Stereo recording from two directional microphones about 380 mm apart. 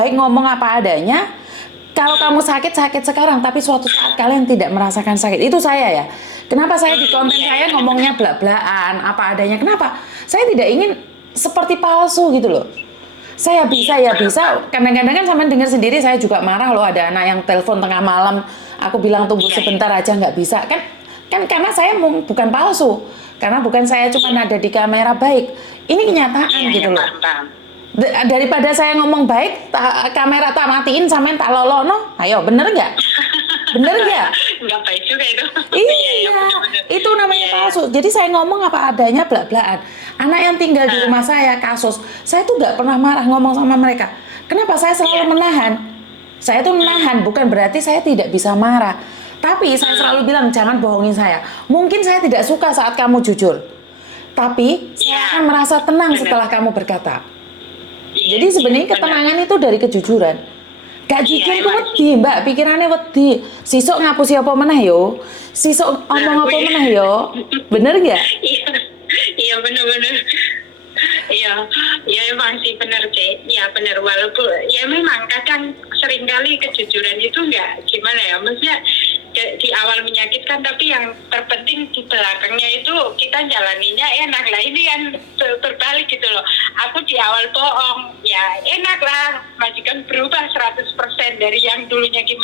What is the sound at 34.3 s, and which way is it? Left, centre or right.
Speech, left.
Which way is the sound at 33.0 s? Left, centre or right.
Left.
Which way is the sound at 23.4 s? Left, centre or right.
Centre.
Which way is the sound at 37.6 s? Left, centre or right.
Centre.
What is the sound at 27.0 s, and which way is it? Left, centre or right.
A woman's voice, left.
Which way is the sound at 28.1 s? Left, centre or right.
Centre.